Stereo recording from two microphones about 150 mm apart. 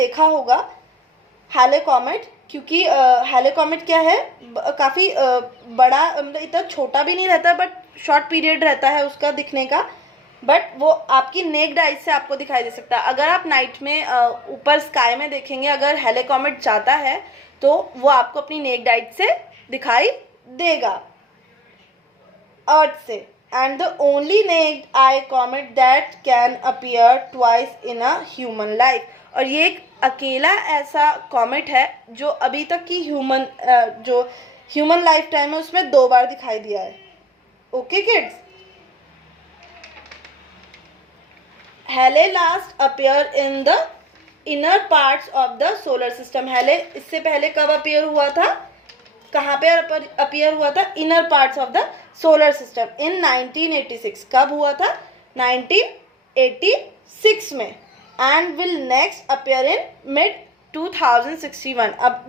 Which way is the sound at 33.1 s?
40° right (ahead or behind).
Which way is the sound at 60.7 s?
15° right (ahead or behind).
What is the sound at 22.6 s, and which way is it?
A woman's voice, 25° right (ahead or behind).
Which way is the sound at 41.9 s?
35° right (ahead or behind).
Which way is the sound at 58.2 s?
25° right (ahead or behind).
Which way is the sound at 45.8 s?
55° right (ahead or behind).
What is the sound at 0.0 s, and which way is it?
A woman's voice, 30° right (ahead or behind).